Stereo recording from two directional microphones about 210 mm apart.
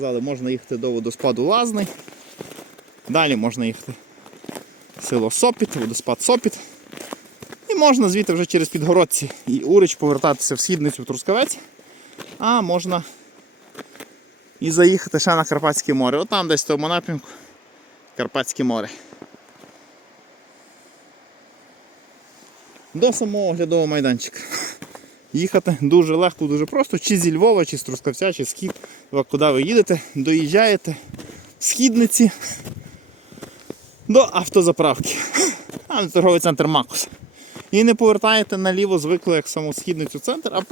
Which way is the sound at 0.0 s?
40° right (ahead or behind).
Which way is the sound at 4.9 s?
35° right (ahead or behind).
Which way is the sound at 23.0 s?
45° right (ahead or behind).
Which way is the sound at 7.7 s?
40° right (ahead or behind).